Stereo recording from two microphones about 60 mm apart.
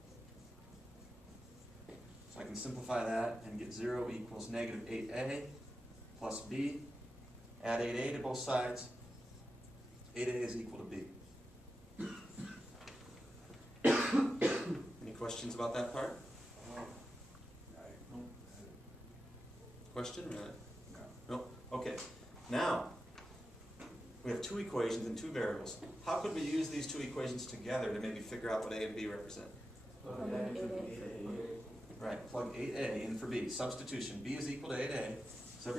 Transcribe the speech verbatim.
So I can simplify that and get zero equals negative eight a plus b. Add eight a to both sides. eight a is equal to b. Any questions about that part? Question? Really? No. No? Okay. Now, we have two equations and two variables. How could we use these two equations together to maybe figure out what a and b represent? Plug eight A. Right. Plug eight a in for b. Substitution. b is equal to eight a.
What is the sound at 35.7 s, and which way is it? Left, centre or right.
Speech, centre.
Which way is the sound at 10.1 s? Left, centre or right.
Centre.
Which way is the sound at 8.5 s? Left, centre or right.
Right.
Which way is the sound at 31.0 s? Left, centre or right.
Centre.